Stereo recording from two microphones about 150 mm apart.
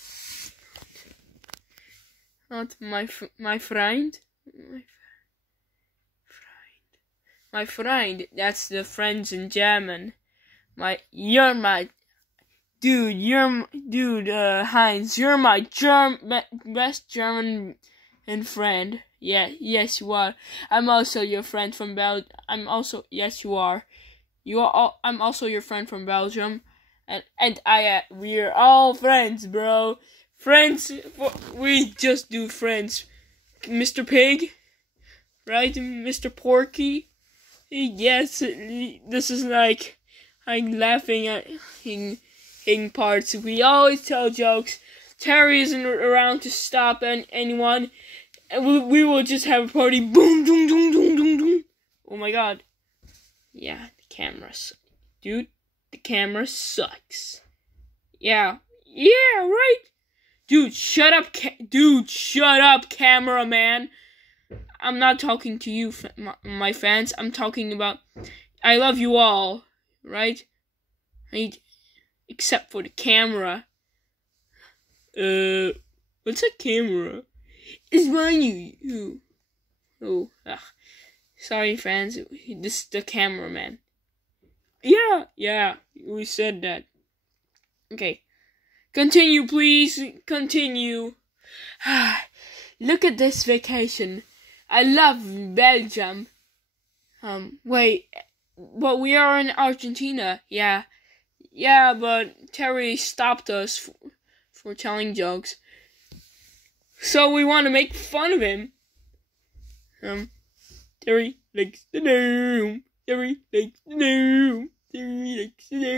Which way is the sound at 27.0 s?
35° left (ahead or behind).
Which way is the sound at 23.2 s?
35° left (ahead or behind).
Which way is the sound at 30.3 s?
15° left (ahead or behind).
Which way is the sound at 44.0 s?
15° left (ahead or behind).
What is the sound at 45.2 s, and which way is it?
Speech, centre (ahead or behind).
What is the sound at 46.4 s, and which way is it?
Speech, 15° right (ahead or behind).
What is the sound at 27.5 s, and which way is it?
Speech, 25° left (ahead or behind).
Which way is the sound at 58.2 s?
Centre (ahead or behind).